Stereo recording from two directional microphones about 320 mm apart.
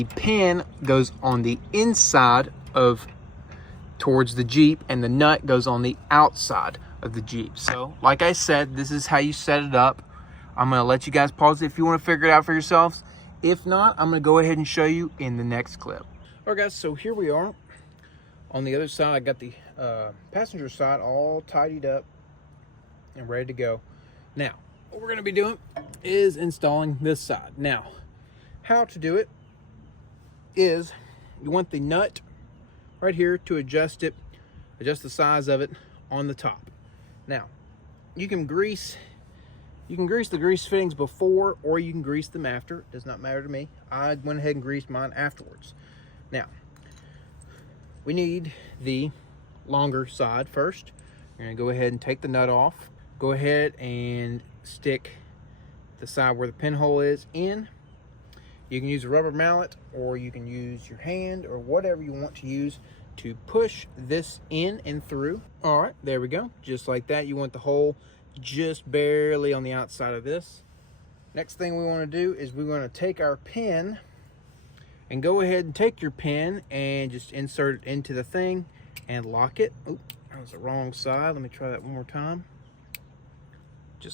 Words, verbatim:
The pin goes on the inside of towards the Jeep, and the nut goes on the outside of the Jeep. So like I said, this is how you set it up. I'm going to let you guys pause it if you want to figure it out for yourselves. If not, I'm going to go ahead and show you in the next clip. All right guys, so here we are. On the other side, I got the uh, passenger side all tidied up and ready to go. Now, what we're going to be doing is installing this side. Now, how to do it is you want the nut right here to adjust it, adjust the size of it on the top. Now, you can grease, you can grease the grease fittings before, or you can grease them after. It does not matter to me. I went ahead and greased mine afterwards. Now, we need the longer side first. We're gonna go ahead and take the nut off. Go ahead and stick the side where the pinhole is in. You can use a rubber mallet, or you can use your hand, or whatever you want to use to push this in and through. All right, there we go. Just like that. You want the hole just barely on the outside of this. Next thing we want to do is we want to take our pin and go ahead and take your pin and just insert it into the thing and lock it. Oh, that was the wrong side. Let me try that one more time.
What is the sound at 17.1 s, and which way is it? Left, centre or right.
A man's voice, left.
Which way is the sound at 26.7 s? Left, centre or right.
Centre.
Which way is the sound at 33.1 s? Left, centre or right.
Left.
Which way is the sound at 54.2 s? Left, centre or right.
Left.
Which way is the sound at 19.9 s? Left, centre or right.
Left.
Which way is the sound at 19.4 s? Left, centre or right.
Left.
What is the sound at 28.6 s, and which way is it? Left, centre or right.
Speech, left.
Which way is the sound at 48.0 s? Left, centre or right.
Left.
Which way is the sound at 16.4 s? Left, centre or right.
Left.